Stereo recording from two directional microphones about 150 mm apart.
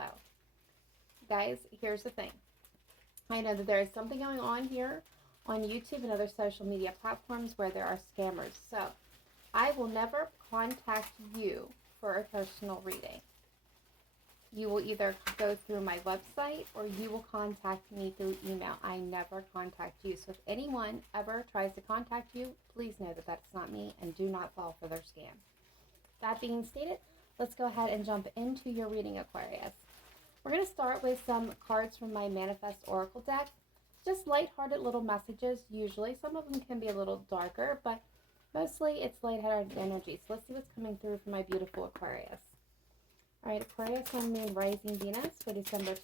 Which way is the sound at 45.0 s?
40° right (ahead or behind).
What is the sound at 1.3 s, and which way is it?
Speech, 35° right (ahead or behind).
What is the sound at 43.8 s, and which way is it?
Speech, 15° right (ahead or behind).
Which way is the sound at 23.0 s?
35° right (ahead or behind).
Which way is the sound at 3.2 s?
30° right (ahead or behind).